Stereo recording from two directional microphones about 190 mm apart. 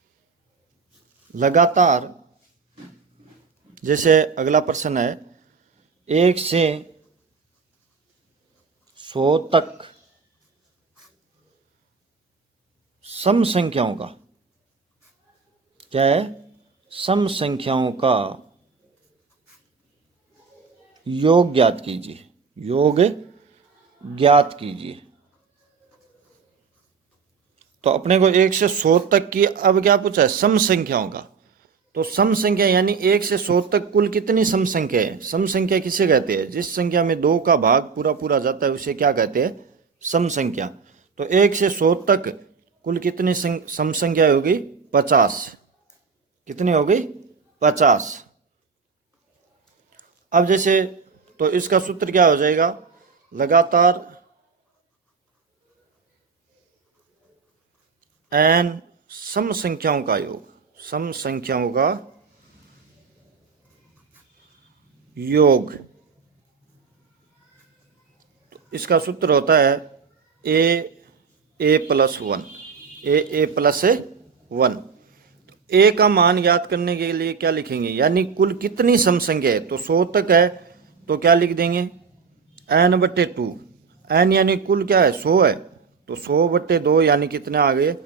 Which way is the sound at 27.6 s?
35° right (ahead or behind).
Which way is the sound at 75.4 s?
55° right (ahead or behind).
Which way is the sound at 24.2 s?
30° right (ahead or behind).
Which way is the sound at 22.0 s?
30° right (ahead or behind).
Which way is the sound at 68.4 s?
55° right (ahead or behind).